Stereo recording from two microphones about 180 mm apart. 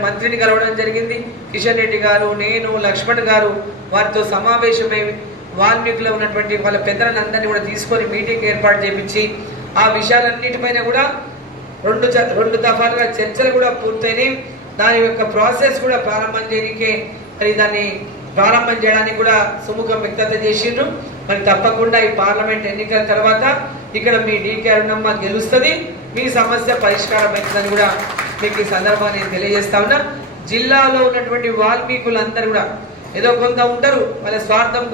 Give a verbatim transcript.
మంత్రిని కలవడం జరిగింది. కిషన్ రెడ్డి గారు, నేను, లక్ష్మణ్ గారు వారితో సమావేశమై వాల్మీకిలో ఉన్నటువంటి వాళ్ళ పెద్దలందరినీ కూడా తీసుకొని మీటింగ్ ఏర్పాటు చేయించి ఆ విషయాలన్నిటిపైన కూడా రెండు రెండు దఫాలుగా చర్చలు కూడా పూర్తయినాయి. దాని యొక్క ప్రాసెస్ కూడా ప్రారంభం చేయడానికే మరి దాన్ని ప్రారంభం చేయడానికి కూడా సుముఖం వ్యక్తత చేసిండ్రు. మరి తప్పకుండా ఈ పార్లమెంట్ ఎన్నికల తర్వాత ఇక్కడ మీ డీకే అరుణమ్మ గెలుస్తుంది, మీ సమస్య పరిష్కారం అవుతుందని కూడా మీకు ఈ సందర్భాన్ని నేను తెలియజేస్తా ఉన్నా. జిల్లాలో ఉన్నటువంటి వాల్మీకులందరూ కూడా ఏదో కొంత ఉంటారు వాళ్ళ స్వార్థం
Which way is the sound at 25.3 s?
45° right (ahead or behind).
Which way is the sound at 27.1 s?
55° right (ahead or behind).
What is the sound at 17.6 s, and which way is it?
A man's voice, 45° right (ahead or behind).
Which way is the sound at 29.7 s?
55° right (ahead or behind).